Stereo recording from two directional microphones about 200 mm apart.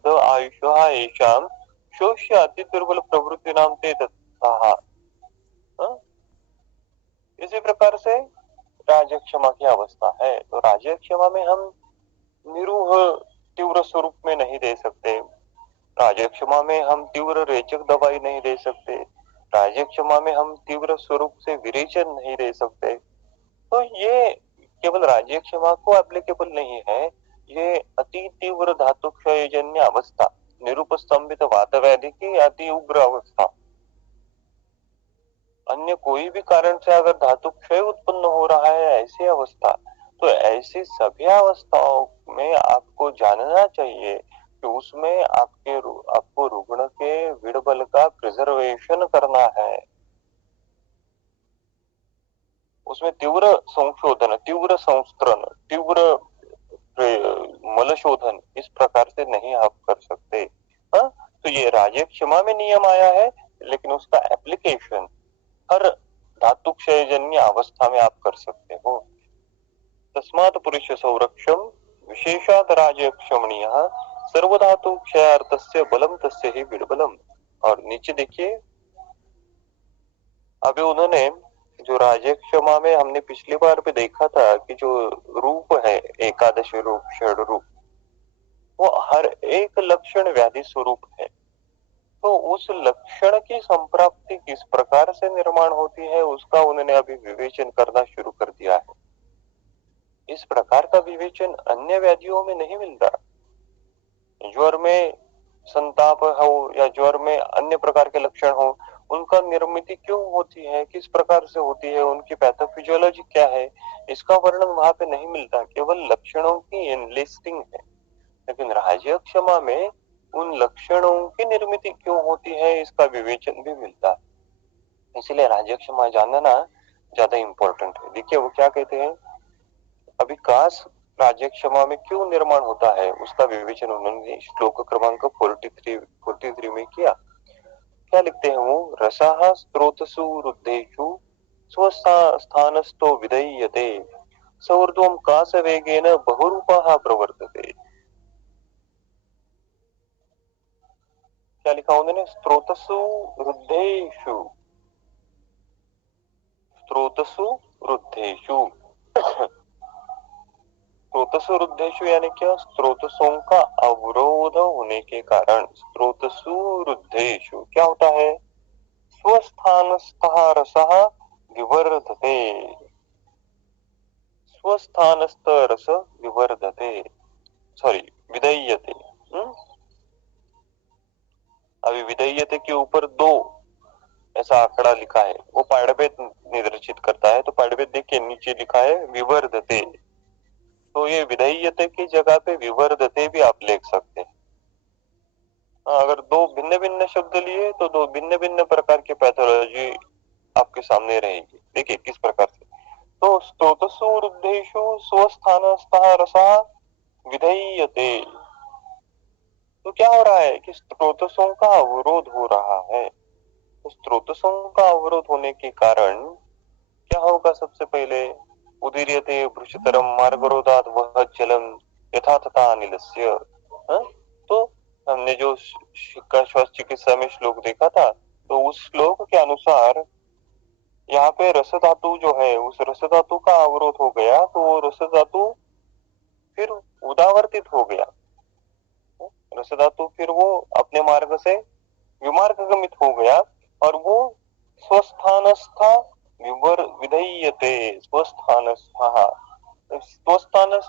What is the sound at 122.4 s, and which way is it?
Speech, 60° right (ahead or behind).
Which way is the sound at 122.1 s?
45° right (ahead or behind).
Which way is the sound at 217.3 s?
55° right (ahead or behind).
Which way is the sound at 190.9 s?
60° right (ahead or behind).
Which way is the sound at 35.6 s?
60° right (ahead or behind).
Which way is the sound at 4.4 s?
35° right (ahead or behind).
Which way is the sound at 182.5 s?
60° right (ahead or behind).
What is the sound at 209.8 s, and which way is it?
Speech, 60° right (ahead or behind).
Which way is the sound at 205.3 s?
55° right (ahead or behind).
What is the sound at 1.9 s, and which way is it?
Speech, 60° right (ahead or behind).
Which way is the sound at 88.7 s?
55° right (ahead or behind).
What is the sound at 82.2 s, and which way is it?
Speech, 60° right (ahead or behind).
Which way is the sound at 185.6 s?
60° right (ahead or behind).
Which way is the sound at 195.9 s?
60° right (ahead or behind).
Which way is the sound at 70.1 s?
60° right (ahead or behind).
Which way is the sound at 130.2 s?
55° right (ahead or behind).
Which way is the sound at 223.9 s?
60° right (ahead or behind).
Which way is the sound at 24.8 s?
60° right (ahead or behind).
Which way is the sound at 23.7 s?
60° right (ahead or behind).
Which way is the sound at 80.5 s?
55° right (ahead or behind).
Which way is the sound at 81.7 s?
60° right (ahead or behind).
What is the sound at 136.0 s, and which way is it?
Speech, 50° right (ahead or behind).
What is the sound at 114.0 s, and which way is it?
A man's voice, 60° right (ahead or behind).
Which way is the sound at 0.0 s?
60° right (ahead or behind).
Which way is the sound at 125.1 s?
60° right (ahead or behind).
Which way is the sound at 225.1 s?
60° right (ahead or behind).